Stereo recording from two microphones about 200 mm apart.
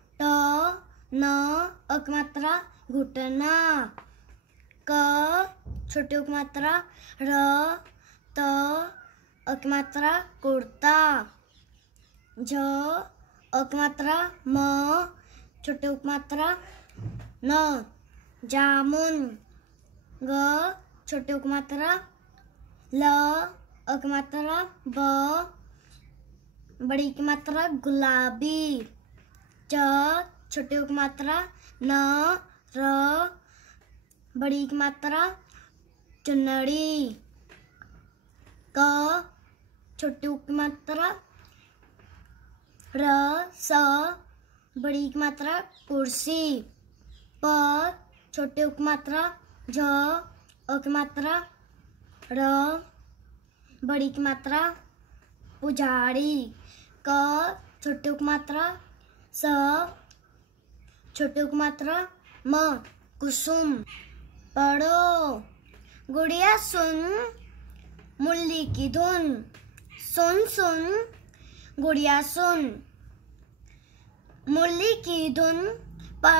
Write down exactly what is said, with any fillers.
ट न अकमात्रा घुटना, क छोटी उपमात्रा र त अकमात्रा कुर्ता, झ अकमात्रा म छोटी उपमात्रा न जामुन, ग छोटी उपमात्रा ल अकमात्रा ब बड़ी उपमात्रा गुलाबी, च छोटी उपमात्रा न र बड़ी उपमात्रा चुनरी, क छोटी उपमात्रा र स बड़ी उपमात्रा कुर्सी, प छोटी उपमात्रा झ अकमात्रा र बड़ी उपमात्रा पुजारी, क छोटी उपमात्रा स छोटी उपमात्रा म कुसुम। पढ़ो। गुड़िया सुन मुरली की धुन, सुन सुन गुड़िया सुन मुरली की धुन।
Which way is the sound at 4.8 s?
40° right (ahead or behind).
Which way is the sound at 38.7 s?
30° right (ahead or behind).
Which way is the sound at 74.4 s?
35° right (ahead or behind).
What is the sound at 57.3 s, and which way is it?
A woman's voice, 35° right (ahead or behind).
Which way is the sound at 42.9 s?
35° right (ahead or behind).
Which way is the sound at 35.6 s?
35° right (ahead or behind).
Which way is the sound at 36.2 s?
35° right (ahead or behind).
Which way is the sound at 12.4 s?
35° right (ahead or behind).